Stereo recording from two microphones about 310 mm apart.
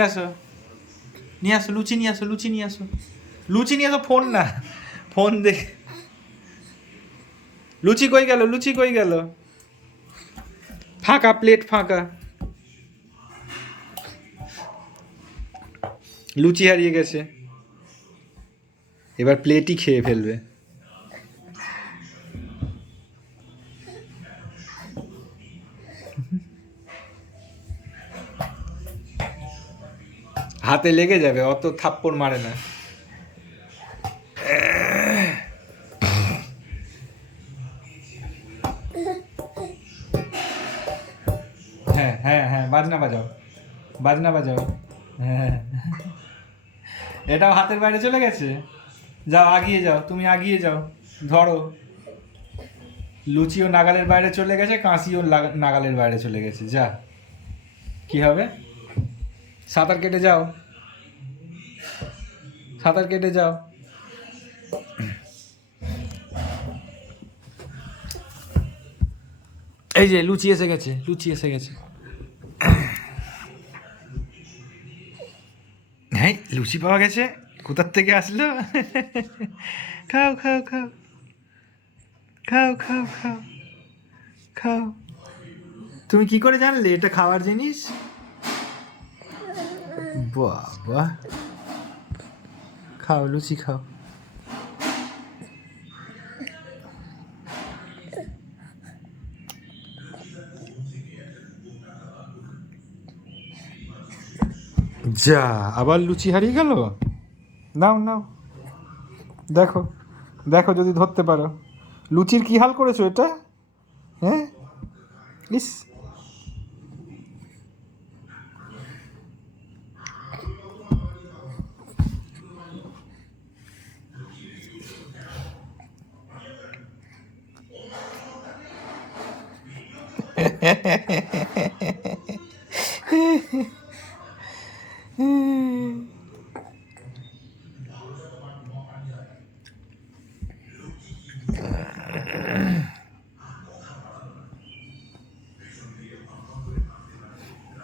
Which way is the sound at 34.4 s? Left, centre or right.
Centre.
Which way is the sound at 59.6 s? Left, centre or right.
Centre.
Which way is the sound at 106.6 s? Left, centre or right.
Centre.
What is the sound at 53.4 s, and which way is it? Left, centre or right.
Speech, left.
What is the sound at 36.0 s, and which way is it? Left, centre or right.
Music, centre.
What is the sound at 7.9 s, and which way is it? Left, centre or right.
Speech, centre.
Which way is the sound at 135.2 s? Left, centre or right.
Centre.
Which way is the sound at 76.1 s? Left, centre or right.
Centre.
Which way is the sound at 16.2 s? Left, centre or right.
Centre.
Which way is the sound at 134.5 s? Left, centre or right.
Centre.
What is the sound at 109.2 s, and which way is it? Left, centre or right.
Speech, centre.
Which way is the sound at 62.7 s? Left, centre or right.
Centre.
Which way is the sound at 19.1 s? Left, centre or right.
Centre.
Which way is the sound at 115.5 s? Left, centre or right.
Centre.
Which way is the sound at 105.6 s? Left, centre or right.
Centre.